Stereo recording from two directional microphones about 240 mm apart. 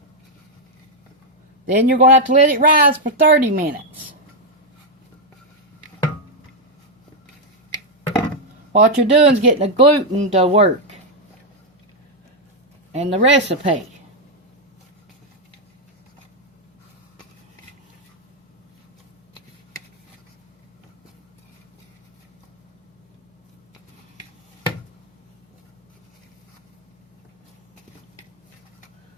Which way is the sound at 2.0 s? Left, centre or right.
Right.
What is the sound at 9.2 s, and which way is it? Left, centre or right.
Speech, right.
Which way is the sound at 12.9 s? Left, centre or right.
Right.